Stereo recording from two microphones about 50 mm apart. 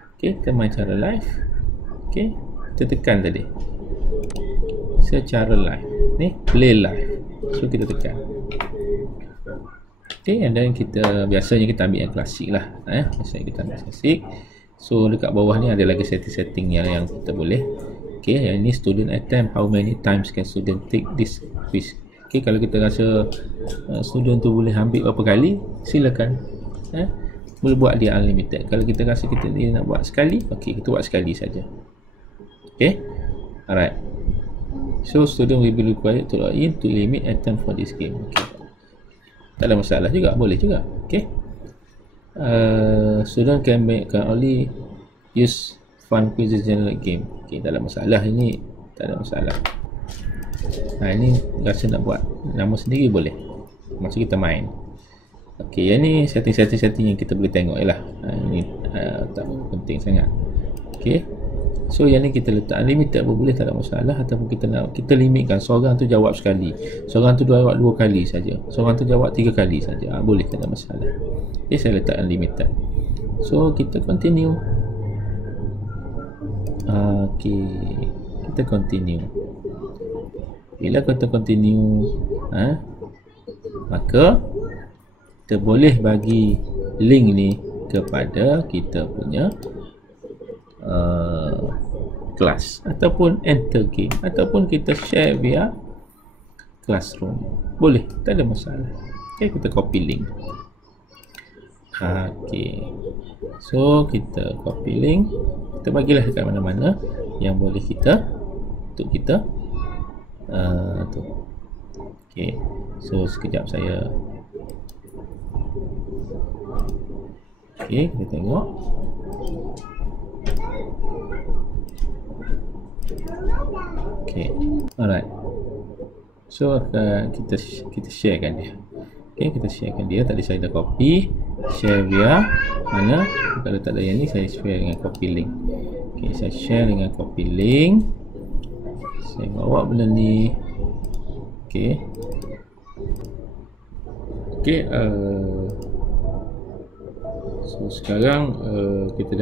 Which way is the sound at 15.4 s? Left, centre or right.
Right.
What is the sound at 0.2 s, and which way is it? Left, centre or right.
Speech, right.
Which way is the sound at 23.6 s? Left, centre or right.
Centre.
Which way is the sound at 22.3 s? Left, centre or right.
Right.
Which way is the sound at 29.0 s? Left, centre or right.
Right.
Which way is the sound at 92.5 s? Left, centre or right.
Right.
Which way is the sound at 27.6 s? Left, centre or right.
Right.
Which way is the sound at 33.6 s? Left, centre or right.
Right.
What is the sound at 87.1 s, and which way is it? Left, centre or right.
Speech, right.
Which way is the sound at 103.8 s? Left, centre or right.
Right.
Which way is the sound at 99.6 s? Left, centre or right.
Right.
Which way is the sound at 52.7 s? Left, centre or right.
Right.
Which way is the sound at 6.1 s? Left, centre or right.
Right.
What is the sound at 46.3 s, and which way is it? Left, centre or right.
Speech, right.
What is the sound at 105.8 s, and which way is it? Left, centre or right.
Speech, right.